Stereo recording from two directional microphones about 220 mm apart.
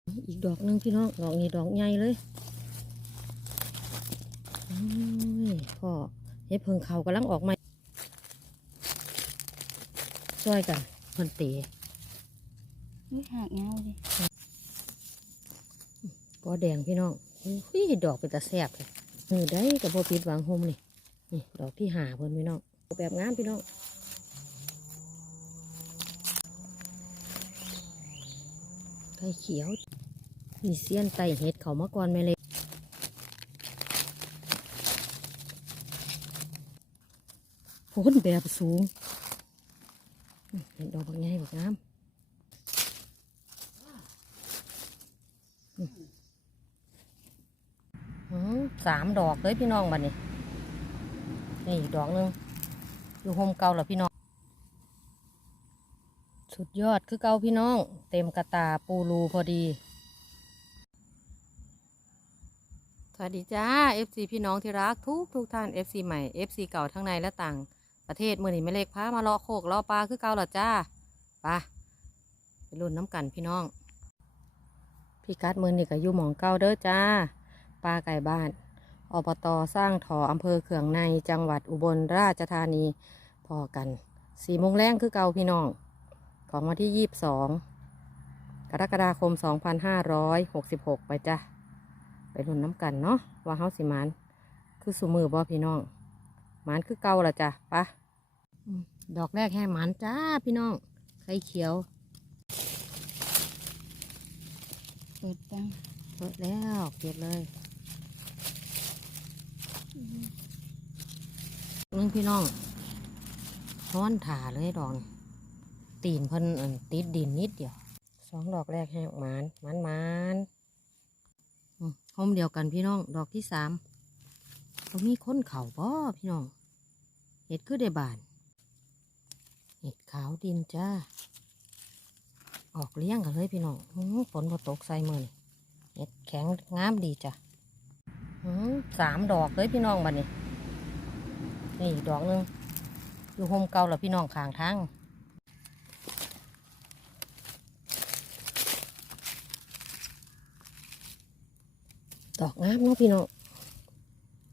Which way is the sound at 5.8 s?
Centre (ahead or behind).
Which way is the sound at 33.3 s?
5° left (ahead or behind).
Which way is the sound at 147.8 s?
40° left (ahead or behind).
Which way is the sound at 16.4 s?
5° left (ahead or behind).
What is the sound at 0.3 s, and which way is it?
Speech, centre (ahead or behind).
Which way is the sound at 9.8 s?
50° left (ahead or behind).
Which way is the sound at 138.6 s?
5° left (ahead or behind).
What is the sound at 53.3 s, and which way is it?
Speech, 5° left (ahead or behind).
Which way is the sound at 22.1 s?
5° left (ahead or behind).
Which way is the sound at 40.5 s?
5° right (ahead or behind).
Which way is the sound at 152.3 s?
20° left (ahead or behind).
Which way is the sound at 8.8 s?
40° left (ahead or behind).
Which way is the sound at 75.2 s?
15° left (ahead or behind).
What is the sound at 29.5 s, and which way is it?
Speech, 5° right (ahead or behind).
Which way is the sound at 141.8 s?
5° left (ahead or behind).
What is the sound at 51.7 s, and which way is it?
Speech, 5° left (ahead or behind).